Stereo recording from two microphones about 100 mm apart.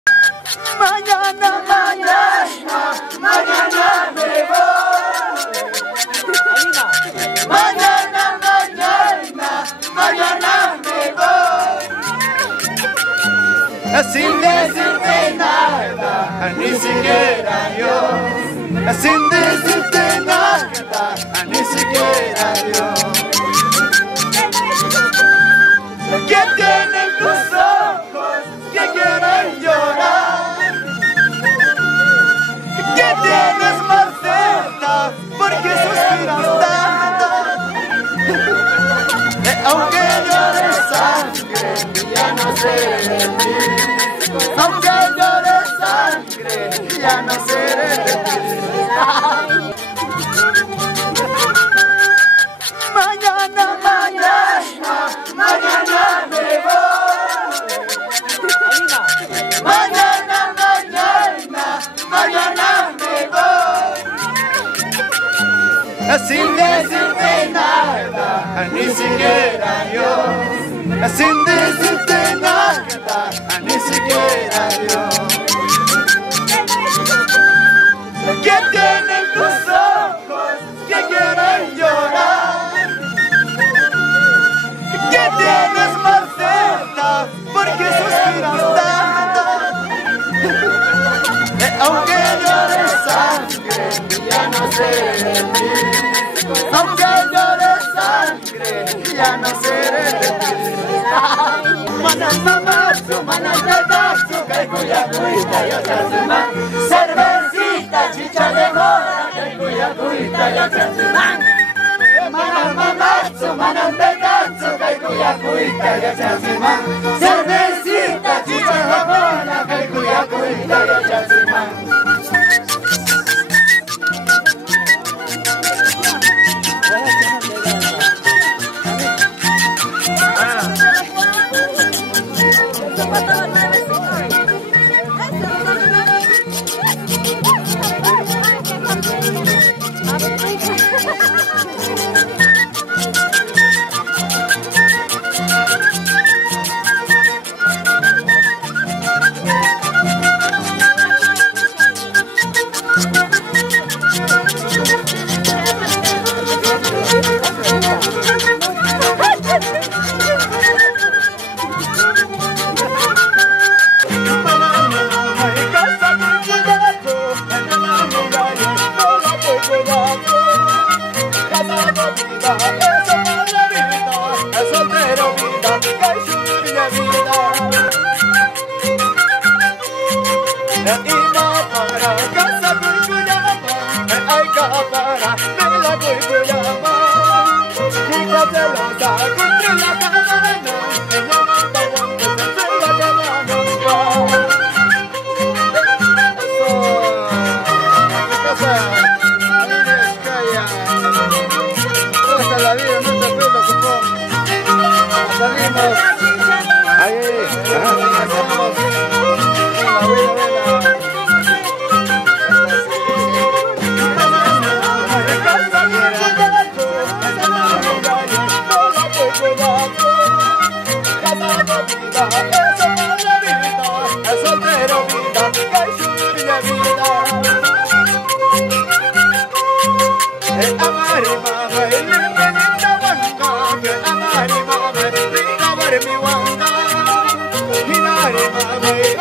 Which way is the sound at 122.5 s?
5° left (ahead or behind).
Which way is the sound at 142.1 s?
15° left (ahead or behind).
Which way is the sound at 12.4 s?
15° right (ahead or behind).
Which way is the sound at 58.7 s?
Centre (ahead or behind).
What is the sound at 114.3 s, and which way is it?
Crowd, 15° left (ahead or behind).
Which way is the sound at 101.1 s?
15° left (ahead or behind).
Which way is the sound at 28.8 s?
10° right (ahead or behind).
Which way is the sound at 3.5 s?
5° left (ahead or behind).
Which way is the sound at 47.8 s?
10° left (ahead or behind).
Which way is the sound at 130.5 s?
Centre (ahead or behind).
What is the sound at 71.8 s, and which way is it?
Music, 10° right (ahead or behind).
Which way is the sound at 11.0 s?
5° right (ahead or behind).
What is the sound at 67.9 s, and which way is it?
Music, 20° right (ahead or behind).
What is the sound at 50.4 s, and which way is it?
Music, 15° left (ahead or behind).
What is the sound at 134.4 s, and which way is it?
Music, 55° left (ahead or behind).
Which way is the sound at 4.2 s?
15° left (ahead or behind).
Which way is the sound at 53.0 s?
15° left (ahead or behind).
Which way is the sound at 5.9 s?
Centre (ahead or behind).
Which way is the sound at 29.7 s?
Centre (ahead or behind).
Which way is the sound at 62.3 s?
5° right (ahead or behind).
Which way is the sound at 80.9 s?
15° right (ahead or behind).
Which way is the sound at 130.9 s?
15° left (ahead or behind).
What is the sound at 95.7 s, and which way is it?
Music, 15° left (ahead or behind).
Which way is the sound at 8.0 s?
5° right (ahead or behind).